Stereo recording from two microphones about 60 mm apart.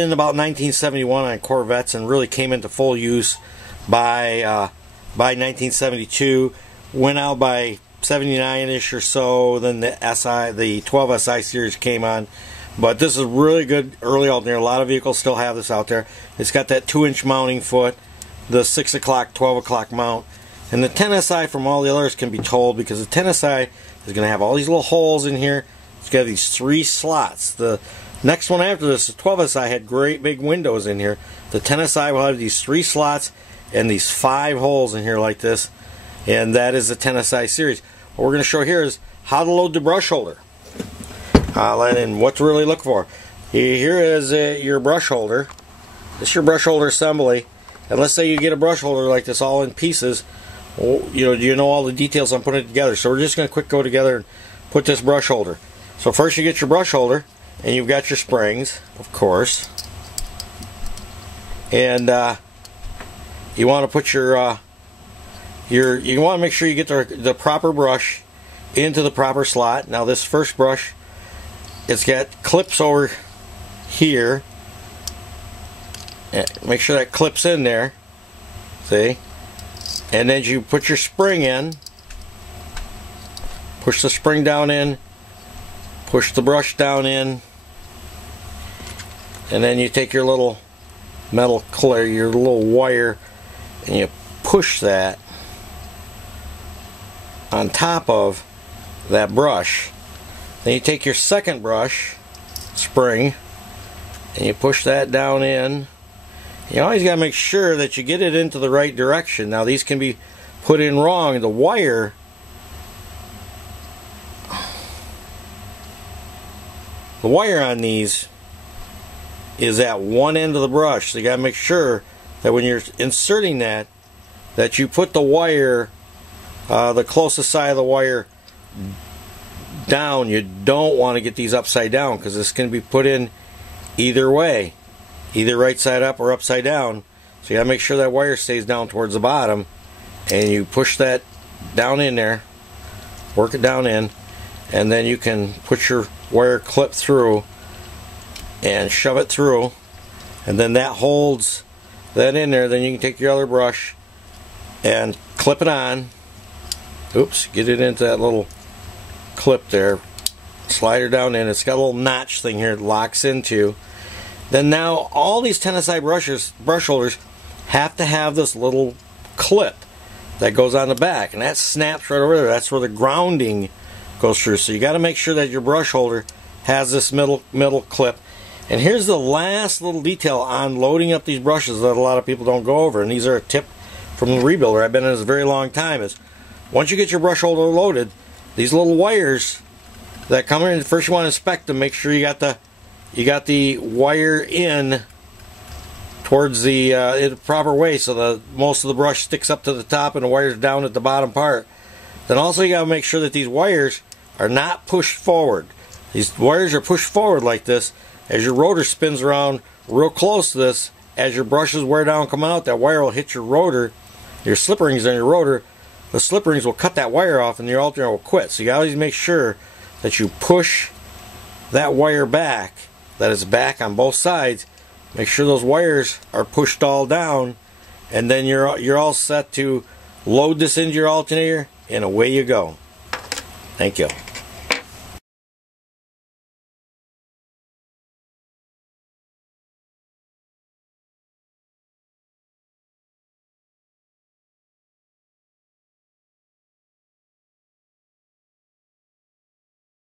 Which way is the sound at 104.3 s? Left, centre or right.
Right.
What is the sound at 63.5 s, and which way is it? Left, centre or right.
Speech, right.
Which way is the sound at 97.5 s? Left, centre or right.
Right.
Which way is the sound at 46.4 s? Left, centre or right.
Right.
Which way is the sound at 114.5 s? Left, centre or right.
Right.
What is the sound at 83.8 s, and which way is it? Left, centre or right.
Speech, right.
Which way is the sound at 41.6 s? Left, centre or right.
Right.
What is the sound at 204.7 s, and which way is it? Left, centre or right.
Speech, right.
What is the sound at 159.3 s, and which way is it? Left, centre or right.
Speech, right.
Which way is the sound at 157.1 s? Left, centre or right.
Right.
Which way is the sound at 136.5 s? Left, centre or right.
Right.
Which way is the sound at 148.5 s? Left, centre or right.
Right.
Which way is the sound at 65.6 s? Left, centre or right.
Right.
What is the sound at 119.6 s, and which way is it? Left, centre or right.
Speech, right.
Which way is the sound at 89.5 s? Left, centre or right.
Right.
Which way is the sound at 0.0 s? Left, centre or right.
Right.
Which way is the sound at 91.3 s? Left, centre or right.
Right.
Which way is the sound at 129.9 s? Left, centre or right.
Right.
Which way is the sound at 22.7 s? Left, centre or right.
Right.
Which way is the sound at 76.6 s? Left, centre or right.
Right.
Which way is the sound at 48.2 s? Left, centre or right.
Right.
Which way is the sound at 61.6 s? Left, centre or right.
Right.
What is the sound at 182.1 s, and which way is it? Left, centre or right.
Speech, right.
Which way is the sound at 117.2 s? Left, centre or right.
Right.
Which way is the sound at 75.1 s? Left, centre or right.
Centre.